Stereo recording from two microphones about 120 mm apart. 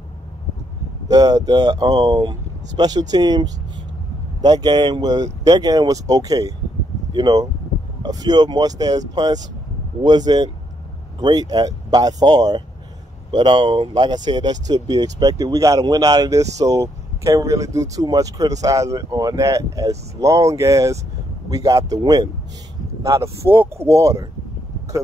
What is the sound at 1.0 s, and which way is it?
Speech, 30° right (ahead or behind).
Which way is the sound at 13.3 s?
40° right (ahead or behind).